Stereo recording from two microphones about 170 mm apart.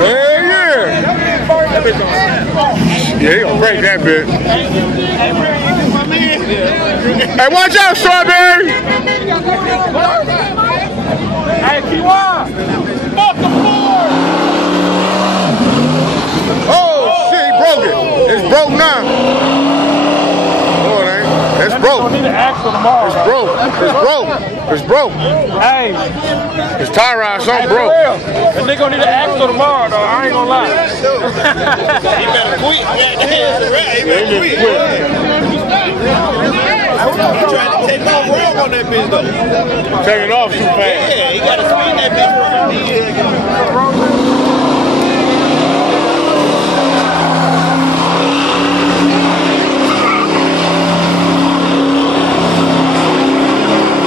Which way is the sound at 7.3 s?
5° left (ahead or behind).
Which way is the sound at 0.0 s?
25° right (ahead or behind).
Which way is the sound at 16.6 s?
15° right (ahead or behind).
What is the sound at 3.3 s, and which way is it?
Speech, 15° left (ahead or behind).